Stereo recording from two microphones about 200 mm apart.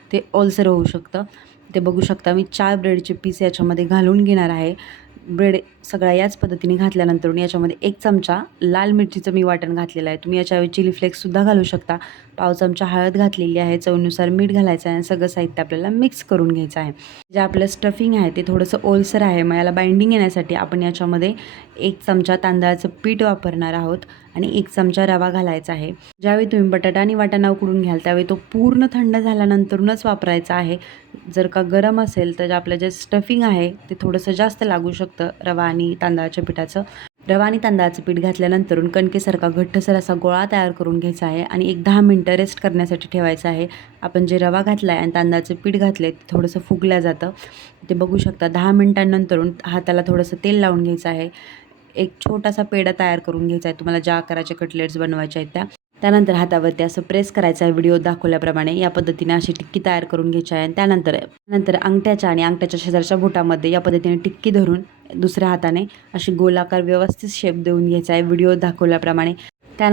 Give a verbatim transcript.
ते ऑल्सर होऊ शकतं. ते बघू शकता मी चार ब्रेडचे पीस याच्यामध्ये घालून घेणार आहे. ब्रेड सगळ्या याच पद्धतीने घातल्यानंतर याच्यामध्ये एक चमचा लाल मिरचीचं मी वाटण घातलेलं आहे. तुम्ही याच्यावर चिली फ्लेक्ससुद्धा घालू शकता. पाव चमचा हळद घातलेली आहे. चवीनुसार मीठ घालायचं आहे. सगळं साहित्य आपल्याला मिक्स करून घ्यायचं आहे. जे आपलं स्टफिंग आहे ते थोडंसं ओलसर आहे. मग याला बाइंडिंग येण्यासाठी आपण याच्यामध्ये एक चमचा तांदळाचं पीठ वापरणार आहोत आणि एक चमचा रवा घालायचा आहे. ज्यावेळी तुम्ही बटाटा आणि वाटाणा उकडून घ्याल त्यावेळी तो पूर्ण थंड झाल्यानंतरूनच वापरायचा आहे. जर का गरम असेल तर आपलं जे स्टफिंग आहे ते थोडंसं जास्त लागू शकतं रवा आणि तांदळाच्या पिठाचं. रवा आणि तांदळाचं पीठ घातल्यानंतरून कणकेसारखा घट्टसर असा गोळा तयार करून घ्यायचा आहे आणि एक दहा मिनटं रेस्ट करण्यासाठी ठेवायचं आहे. आपण जे रवा घातला आहे आणि तांदळाचं पीठ घातलं आहे ते थोडंसं फुगलं जातं. ते बघू शकता. दहा मिनटांनंतरून हाताला थोडंसं तेल लावून घ्यायचं आहे. एक छोटासा पेढा तयार करून घ्यायचा आहे. तुम्हाला ज्या आकाराचे कटलेट्स बनवायचे आहेत त्या. त्यानंतर हातावरती असं प्रेस करायचं आहे. व्हिडिओ दाखवल्याप्रमाणे या पद्धतीने अशी टिक्की तयार करून घ्यायची आहे. त्यानंतर नंतर अंगठ्याच्या आणि अंगठ्याच्या शेजारच्या बोटामध्ये या पद्धतीने टिक्की धरून दुसऱ्या हाताने अशी गोलाकार व्यवस्थित शेप देऊन घ्यायचा आहे व्हिडिओ दाखवल्याप्रमाणे.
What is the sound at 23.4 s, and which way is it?
Speech, 55° right (ahead or behind).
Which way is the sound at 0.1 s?
60° right (ahead or behind).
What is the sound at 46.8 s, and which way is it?
A woman's voice, 60° right (ahead or behind).